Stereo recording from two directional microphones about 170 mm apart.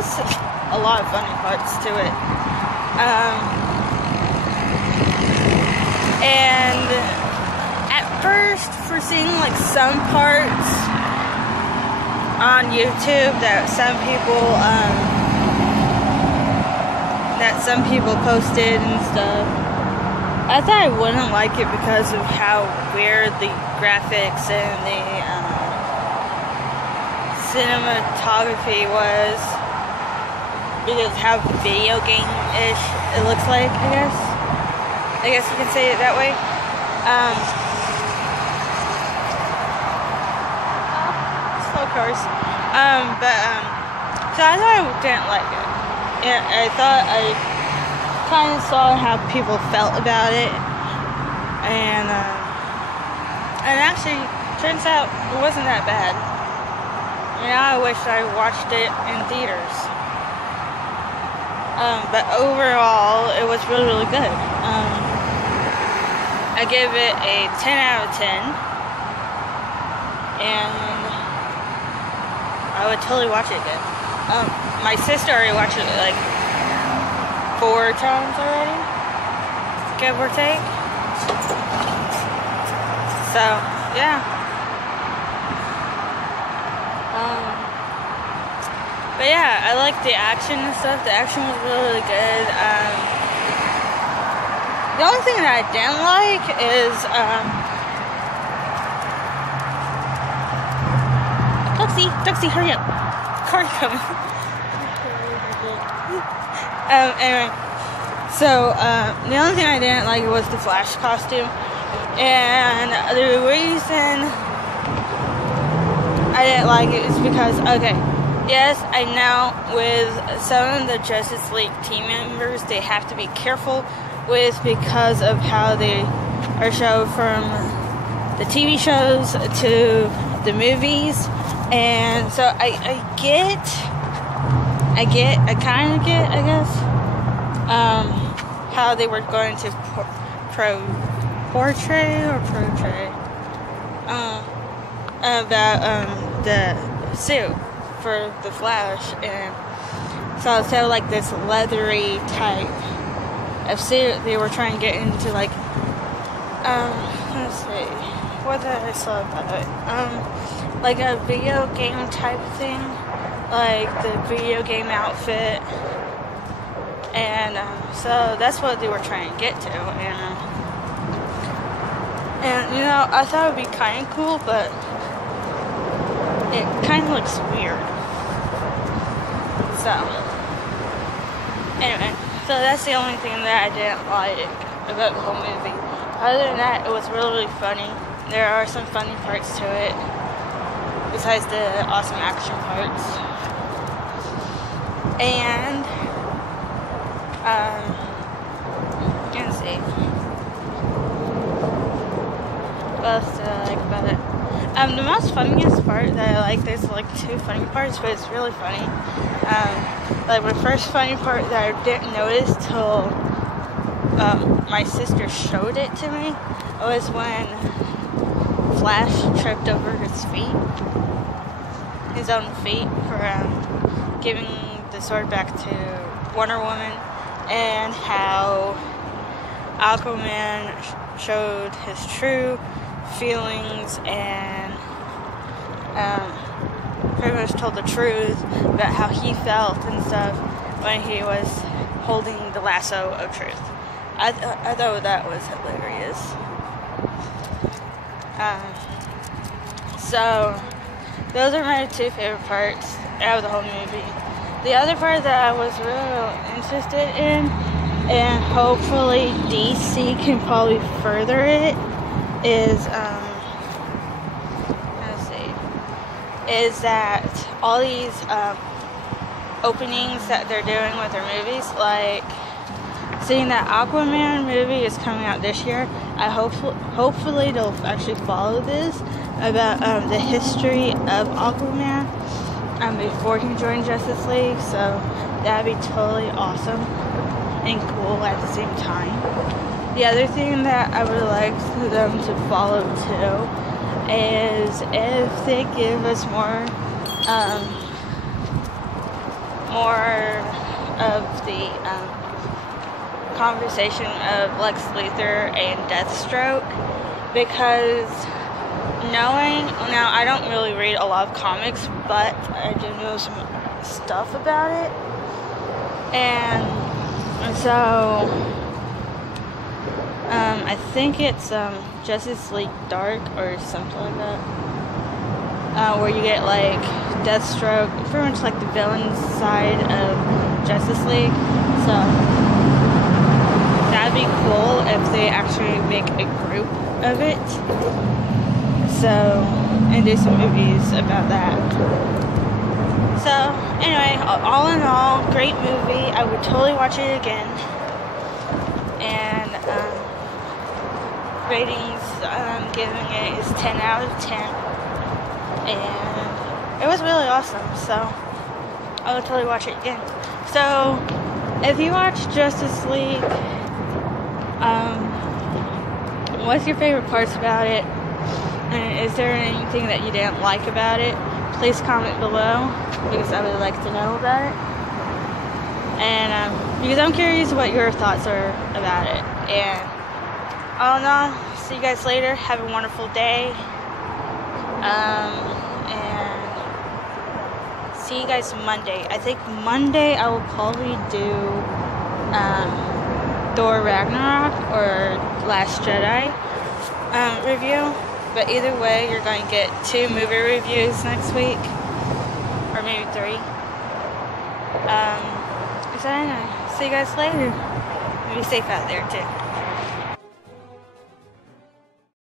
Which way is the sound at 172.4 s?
10° left (ahead or behind).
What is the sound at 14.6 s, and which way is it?
Speech, 15° left (ahead or behind).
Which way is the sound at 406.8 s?
Centre (ahead or behind).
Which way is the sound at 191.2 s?
Centre (ahead or behind).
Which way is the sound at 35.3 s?
5° left (ahead or behind).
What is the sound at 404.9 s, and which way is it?
Vehicle, 10° left (ahead or behind).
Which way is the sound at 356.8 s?
5° left (ahead or behind).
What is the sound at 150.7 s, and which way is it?
Speech, centre (ahead or behind).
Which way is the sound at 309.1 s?
Centre (ahead or behind).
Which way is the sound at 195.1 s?
5° left (ahead or behind).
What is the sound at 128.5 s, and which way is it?
Speech, centre (ahead or behind).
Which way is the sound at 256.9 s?
5° right (ahead or behind).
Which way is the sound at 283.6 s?
Centre (ahead or behind).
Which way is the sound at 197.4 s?
10° left (ahead or behind).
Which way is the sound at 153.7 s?
Centre (ahead or behind).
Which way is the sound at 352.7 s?
5° left (ahead or behind).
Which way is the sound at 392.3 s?
Centre (ahead or behind).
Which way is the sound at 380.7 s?
Centre (ahead or behind).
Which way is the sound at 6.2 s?
5° left (ahead or behind).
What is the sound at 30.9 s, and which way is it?
Speech, 5° left (ahead or behind).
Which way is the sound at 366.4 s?
Centre (ahead or behind).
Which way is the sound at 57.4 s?
5° left (ahead or behind).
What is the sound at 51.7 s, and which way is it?
Speech, 10° left (ahead or behind).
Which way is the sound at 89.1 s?
5° left (ahead or behind).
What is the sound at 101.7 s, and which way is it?
Speech, 5° left (ahead or behind).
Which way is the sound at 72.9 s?
5° left (ahead or behind).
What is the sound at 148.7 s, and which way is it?
Speech, 5° left (ahead or behind).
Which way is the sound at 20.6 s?
5° right (ahead or behind).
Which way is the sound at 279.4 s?
Centre (ahead or behind).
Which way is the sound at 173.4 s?
5° left (ahead or behind).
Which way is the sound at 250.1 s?
5° left (ahead or behind).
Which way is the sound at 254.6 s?
Centre (ahead or behind).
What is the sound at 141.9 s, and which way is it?
Speech, centre (ahead or behind).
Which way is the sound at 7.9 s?
10° left (ahead or behind).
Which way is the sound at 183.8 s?
10° left (ahead or behind).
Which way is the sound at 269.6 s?
Centre (ahead or behind).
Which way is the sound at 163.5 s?
5° left (ahead or behind).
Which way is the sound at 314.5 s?
5° right (ahead or behind).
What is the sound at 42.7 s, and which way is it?
Speech, centre (ahead or behind).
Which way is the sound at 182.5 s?
5° left (ahead or behind).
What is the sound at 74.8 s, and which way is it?
Speech, 5° left (ahead or behind).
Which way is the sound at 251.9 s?
5° left (ahead or behind).